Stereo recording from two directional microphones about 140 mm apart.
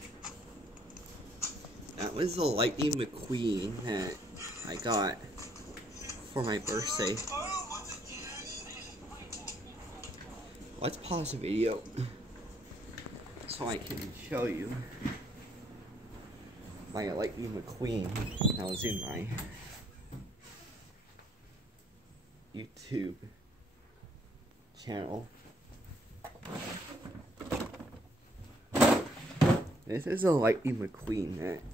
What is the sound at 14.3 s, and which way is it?
Speech, 10° right (ahead or behind).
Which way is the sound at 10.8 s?
45° right (ahead or behind).